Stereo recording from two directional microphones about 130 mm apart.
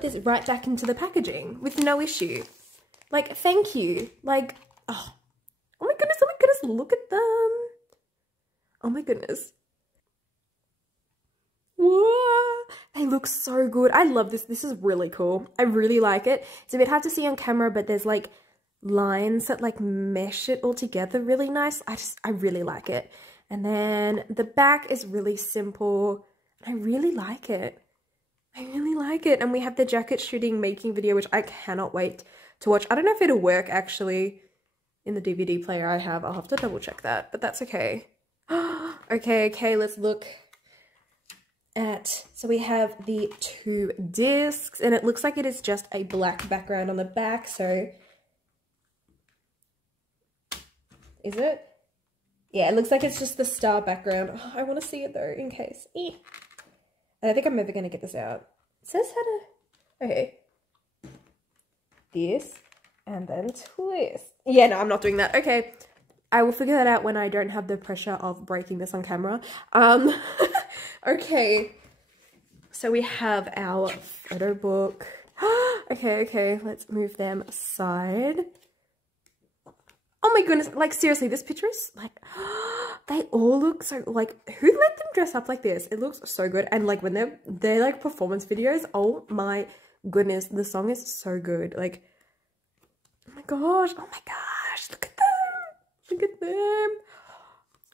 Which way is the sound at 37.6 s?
15° right (ahead or behind).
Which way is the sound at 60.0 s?
25° left (ahead or behind).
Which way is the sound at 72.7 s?
5° left (ahead or behind).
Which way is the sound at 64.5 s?
10° left (ahead or behind).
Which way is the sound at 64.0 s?
10° right (ahead or behind).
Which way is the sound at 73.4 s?
15° right (ahead or behind).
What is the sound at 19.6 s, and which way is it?
A woman's voice, 20° right (ahead or behind).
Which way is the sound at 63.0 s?
15° left (ahead or behind).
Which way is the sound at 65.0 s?
10° right (ahead or behind).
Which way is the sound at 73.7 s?
25° right (ahead or behind).